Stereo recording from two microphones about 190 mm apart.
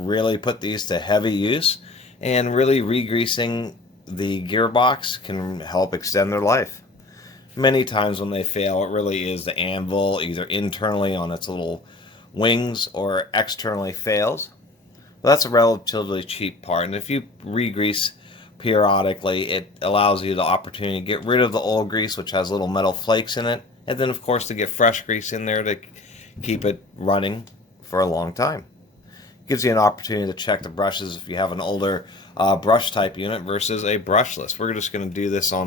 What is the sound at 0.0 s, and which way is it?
Speech, 25° left (ahead or behind).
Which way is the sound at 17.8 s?
25° left (ahead or behind).